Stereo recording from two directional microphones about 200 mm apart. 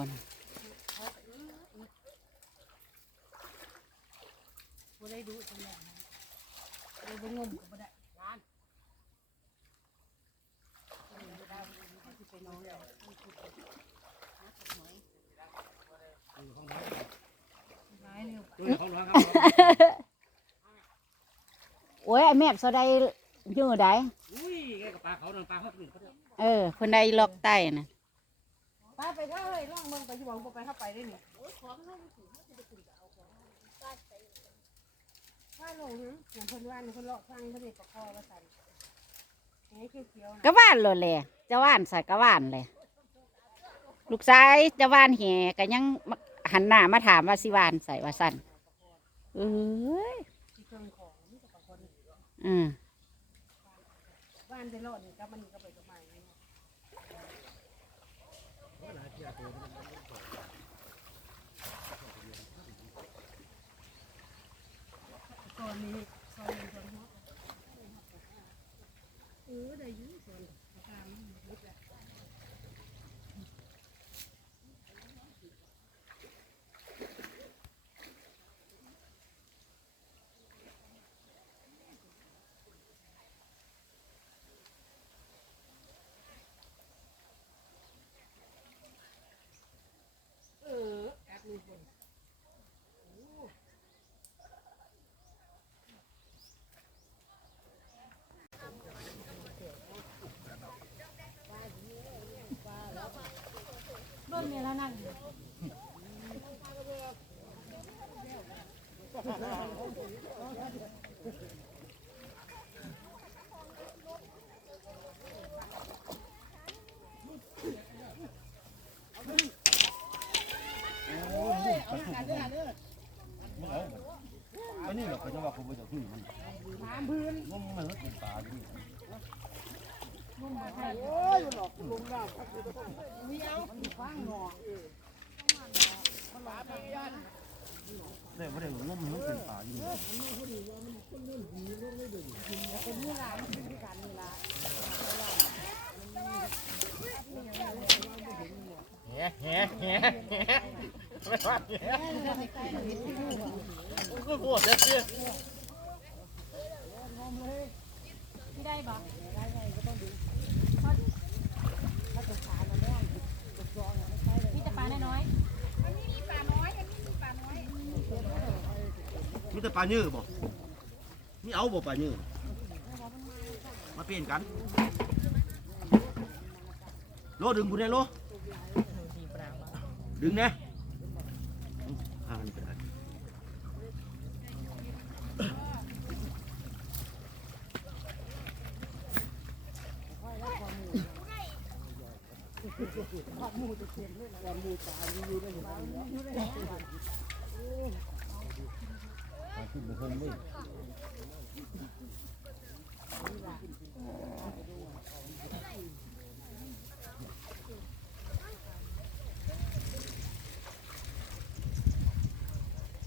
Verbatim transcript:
บ่ได้ดูจังได๋ได้บ่งมก็บ่ได้ร้านบ่ได้สิไปนอนแล้วมันคือหากับหอยอยู่ห้องน้ำร้ายเร็วอยู่ห้องน้ำครับโอ้ยไอ้แม่ซะได้อยู่ได้อุ้ยแกกับปลาเขาโดนปลาเขาตื่นเขาเออเพิ่นได้ล็อกใต้น่ะปลาไปเด้อเฮ้ยลองเบิ่งไปสิบ่บ่ไปเข้าไปได้นี่โอ้ยของเฮาสิเฮาสิได้กินก็เอาของปลาใส่ว่าลงอย่างเพิ่นว่าเพิ่นเลาะฟังเพิ่นนี่ปลาคอว่าซั่นให้เขียวๆนะกะว่านโลดแหละจะว่านใส่กะว่านเลยลูกชายจะว่านแห่ก็ยังหันหน้ามาถามว่าสิว่านใส่ว่าซั่นเอ้ยอืมว่านจะรอดนี่ก็มันก็ไปกับไม้ตอนนี้ซอยนี้ตอนนี้เออได้ยุ่งส่วนตามนิดแหละเนี่ยแล้วนั่งอันนี้เหรอเขาจะว่าเขาไม่จะขึ้นมันน้ำพื้นงมมันก็เป็นปลาที่โอ้ยหลอกลงแล้วมีเอาฟังหนอมันหลาไปยันได้ไม่ได้งมมันเป็นปลาอยู่เป็นนี่ละมันเป็นการนี่ละแห่แห่แห่แห่ไม่ว่าแห่ก็ปวดเสียไม่ได้ปะได้ไงก็ต้องดูถ้าเป็นปลามันแน่นตัวจองไม่ใช่เลยมีแต่ปลาน้อยอันนี้มีปลาน้อยอันนี้มีปลาน้อยมีแต่ปลาเนื้อบ่มีเอาบ่ปลาเนื้อมาเปลี่ยนกันโลดึงบุญได้โลดึงเนี่ยห่างกันขอดมูจะเข็มเลยขอดมูตาอยู่ได้อยู่ได้อยู่ได้ขึ้นมาเพิ่มด้วย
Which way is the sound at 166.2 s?
50° left (ahead or behind).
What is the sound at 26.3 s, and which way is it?
Speech, 10° left (ahead or behind).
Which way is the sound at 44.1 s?
5° left (ahead or behind).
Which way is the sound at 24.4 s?
50° left (ahead or behind).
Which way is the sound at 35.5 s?
50° left (ahead or behind).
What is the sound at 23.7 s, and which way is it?
Speech, 15° left (ahead or behind).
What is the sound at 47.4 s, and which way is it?
A woman's voice, 10° left (ahead or behind).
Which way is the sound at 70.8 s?
50° right (ahead or behind).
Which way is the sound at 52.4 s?
10° left (ahead or behind).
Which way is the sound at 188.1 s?
60° right (ahead or behind).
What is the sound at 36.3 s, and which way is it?
Speech, 55° left (ahead or behind).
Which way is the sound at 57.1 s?
10° left (ahead or behind).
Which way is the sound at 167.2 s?
55° left (ahead or behind).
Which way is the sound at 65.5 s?
Centre (ahead or behind).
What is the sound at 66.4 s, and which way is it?
Rowboat, 5° right (ahead or behind).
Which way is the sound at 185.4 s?
10° right (ahead or behind).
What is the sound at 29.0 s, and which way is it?
Speech, 10° left (ahead or behind).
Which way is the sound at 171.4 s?
Centre (ahead or behind).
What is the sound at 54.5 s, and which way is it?
A woman's voice, 10° left (ahead or behind).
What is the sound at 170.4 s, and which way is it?
Boat, 15° left (ahead or behind).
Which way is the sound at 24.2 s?
Centre (ahead or behind).